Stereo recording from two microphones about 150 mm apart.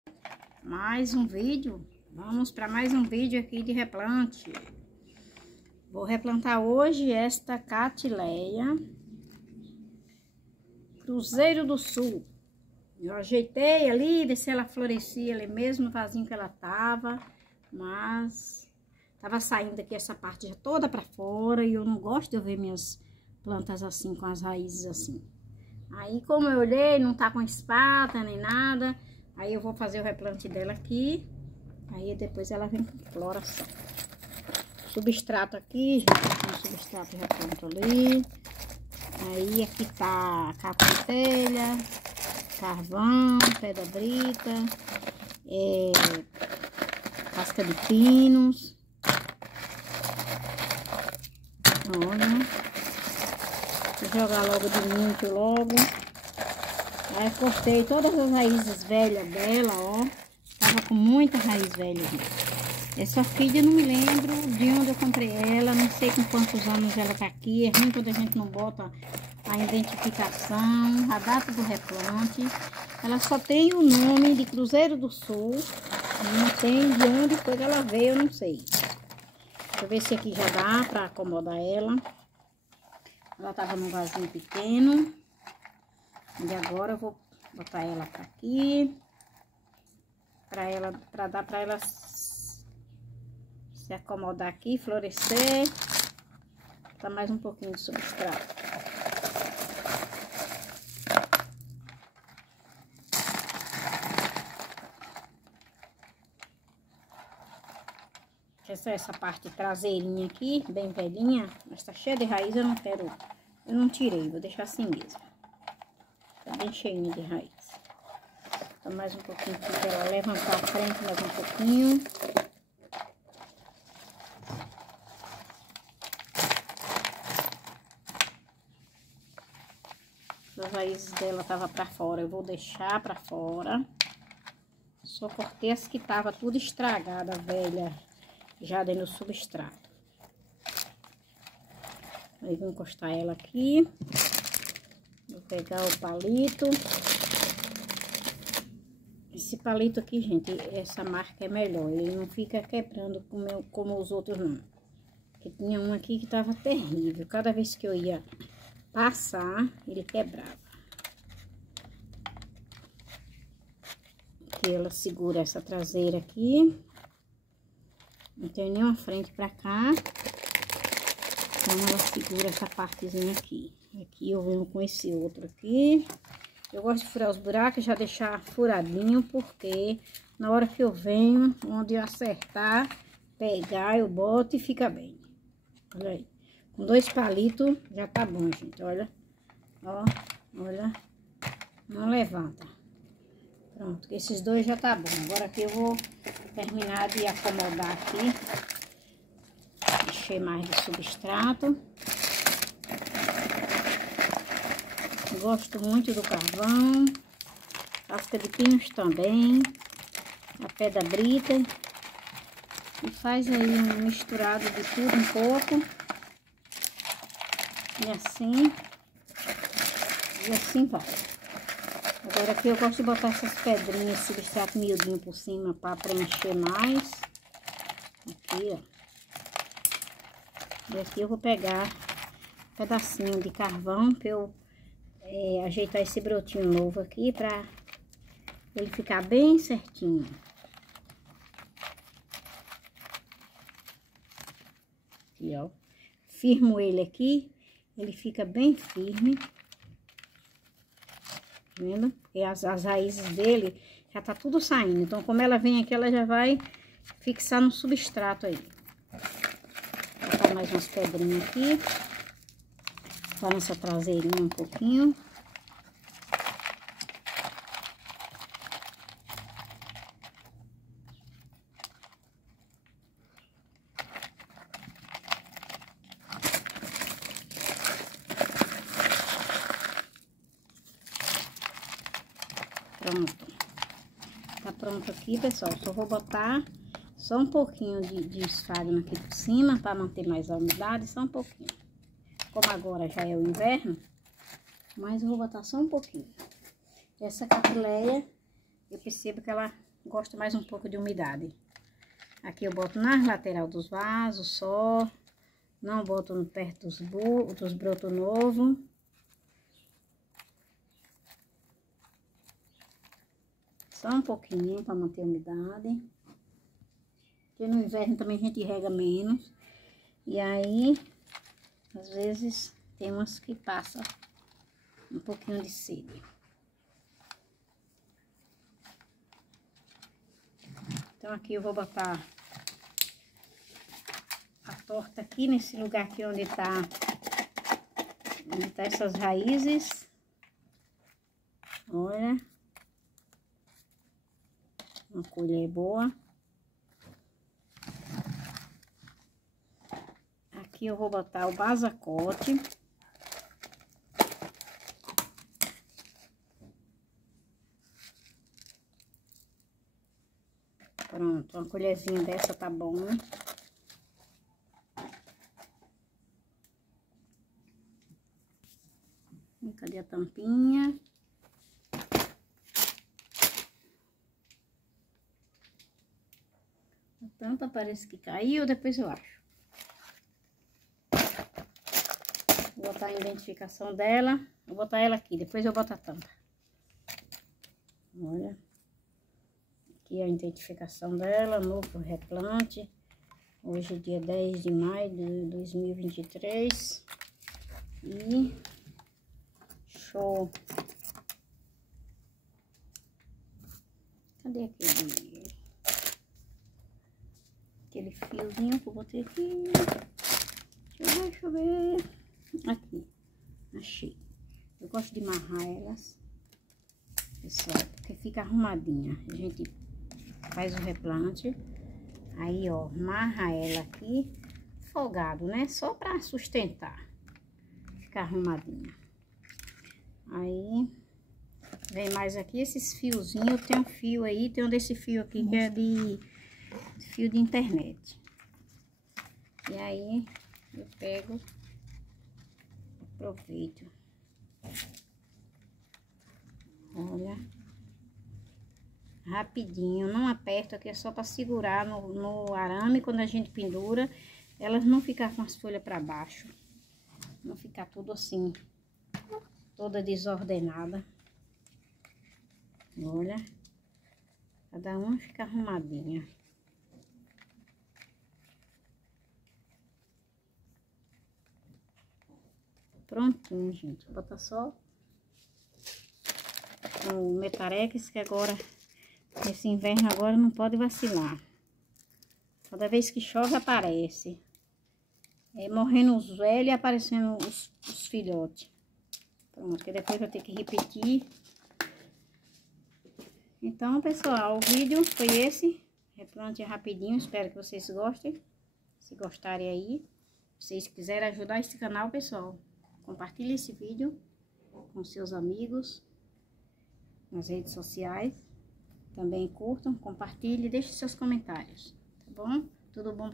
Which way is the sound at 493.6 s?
20° right (ahead or behind).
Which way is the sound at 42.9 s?
15° right (ahead or behind).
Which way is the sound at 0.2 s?
5° left (ahead or behind).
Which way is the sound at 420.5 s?
Centre (ahead or behind).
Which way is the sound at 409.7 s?
35° right (ahead or behind).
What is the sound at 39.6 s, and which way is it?
Speech, 5° right (ahead or behind).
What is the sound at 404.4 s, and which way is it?
Shuffling cards, 15° right (ahead or behind).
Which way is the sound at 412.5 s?
10° right (ahead or behind).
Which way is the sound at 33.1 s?
5° right (ahead or behind).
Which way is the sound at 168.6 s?
15° right (ahead or behind).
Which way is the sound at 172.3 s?
25° right (ahead or behind).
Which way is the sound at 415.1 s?
25° right (ahead or behind).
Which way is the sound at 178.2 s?
Centre (ahead or behind).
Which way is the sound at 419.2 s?
30° right (ahead or behind).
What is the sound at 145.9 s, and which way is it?
Speech, 30° right (ahead or behind).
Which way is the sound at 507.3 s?
10° right (ahead or behind).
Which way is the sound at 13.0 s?
15° right (ahead or behind).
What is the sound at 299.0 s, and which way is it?
Speech, 10° right (ahead or behind).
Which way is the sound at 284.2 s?
Centre (ahead or behind).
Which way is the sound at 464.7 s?
10° left (ahead or behind).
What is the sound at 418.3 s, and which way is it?
A woman's voice, 15° right (ahead or behind).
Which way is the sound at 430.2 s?
Centre (ahead or behind).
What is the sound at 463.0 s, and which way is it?
Speech, centre (ahead or behind).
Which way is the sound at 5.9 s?
Centre (ahead or behind).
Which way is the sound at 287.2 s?
10° right (ahead or behind).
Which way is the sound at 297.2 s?
30° right (ahead or behind).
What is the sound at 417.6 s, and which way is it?
Speech, 35° right (ahead or behind).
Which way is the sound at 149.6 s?
15° right (ahead or behind).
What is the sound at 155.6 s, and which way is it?
Speech, 25° right (ahead or behind).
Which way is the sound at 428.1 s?
5° left (ahead or behind).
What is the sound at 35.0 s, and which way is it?
A woman's voice, 5° right (ahead or behind).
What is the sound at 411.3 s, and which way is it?
A woman's voice, 10° right (ahead or behind).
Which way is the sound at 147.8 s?
55° right (ahead or behind).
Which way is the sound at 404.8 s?
35° right (ahead or behind).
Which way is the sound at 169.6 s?
35° right (ahead or behind).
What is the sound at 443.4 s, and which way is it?
Speech, centre (ahead or behind).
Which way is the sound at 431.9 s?
5° right (ahead or behind).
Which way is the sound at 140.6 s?
35° left (ahead or behind).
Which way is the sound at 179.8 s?
5° right (ahead or behind).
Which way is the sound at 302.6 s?
5° right (ahead or behind).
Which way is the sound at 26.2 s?
20° right (ahead or behind).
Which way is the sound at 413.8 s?
10° right (ahead or behind).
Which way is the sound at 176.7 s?
20° right (ahead or behind).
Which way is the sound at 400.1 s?
5° right (ahead or behind).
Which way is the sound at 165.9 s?
15° right (ahead or behind).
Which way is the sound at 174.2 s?
40° right (ahead or behind).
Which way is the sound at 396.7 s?
25° left (ahead or behind).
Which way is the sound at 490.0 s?
10° right (ahead or behind).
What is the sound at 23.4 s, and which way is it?
A woman's voice, 30° right (ahead or behind).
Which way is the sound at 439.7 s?
5° right (ahead or behind).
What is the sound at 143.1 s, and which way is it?
Speech, 5° right (ahead or behind).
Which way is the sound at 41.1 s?
20° right (ahead or behind).